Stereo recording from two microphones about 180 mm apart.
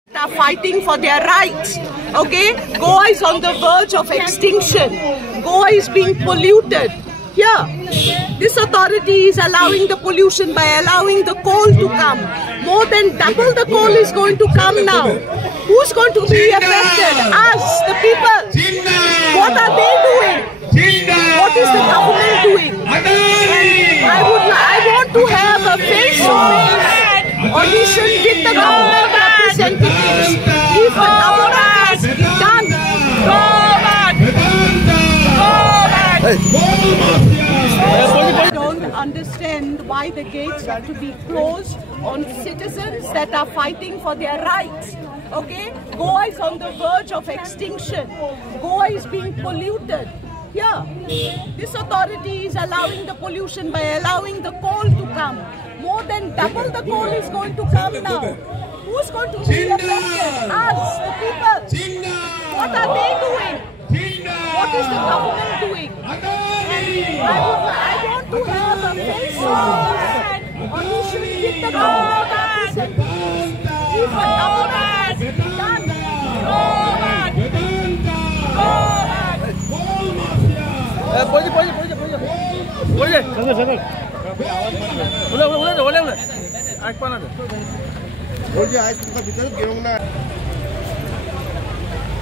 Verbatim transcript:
are fighting for their rights. Okay, Goa is on the verge of extinction. Goa is being polluted. Here, this authority is allowing the pollution by allowing the coal to come. More than double the coal is going to come now. Who's going to be affected? Us, the people. What are they doing? What is the government doing? And I would, I want to have a face-to-face audition with the government representatives. If the government has done, I don't understand why the gates have to be closed on citizens that are fighting for their rights. Okay, Goa is on the verge of extinction. Goa is being polluted. Here, this authority is allowing the pollution by allowing the coal to come. More than double the coal is going to come now. Who's going to be affected? Us, the people. What are they doing? What is the government doing? And I, would, I want to have a face-to-face audition with the government representatives. If the government has done, go back, go back. Pode, pode, pode, pode. Pode, chakal, chakal. Boleh, boleh, boleh, boleh. Aik pana deh. Boleh, aik kita bicara, giong na.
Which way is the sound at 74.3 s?
Centre (ahead or behind).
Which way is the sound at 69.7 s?
15° left (ahead or behind).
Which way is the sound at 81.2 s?
20° left (ahead or behind).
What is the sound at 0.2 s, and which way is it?
Speech, 5° left (ahead or behind).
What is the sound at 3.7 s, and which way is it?
A woman's voice, 25° left (ahead or behind).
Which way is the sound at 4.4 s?
10° left (ahead or behind).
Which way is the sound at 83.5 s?
45° right (ahead or behind).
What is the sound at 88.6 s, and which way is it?
Speech, 65° left (ahead or behind).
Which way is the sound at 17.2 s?
5° left (ahead or behind).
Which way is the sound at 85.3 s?
10° left (ahead or behind).